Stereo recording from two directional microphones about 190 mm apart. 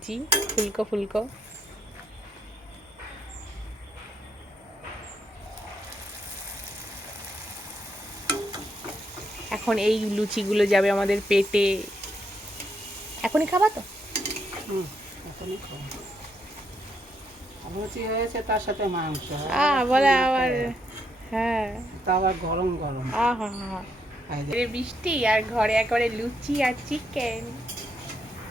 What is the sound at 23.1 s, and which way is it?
A woman's voice, 5° right (ahead or behind).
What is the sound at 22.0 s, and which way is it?
Speech, 55° right (ahead or behind).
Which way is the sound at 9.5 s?
Centre (ahead or behind).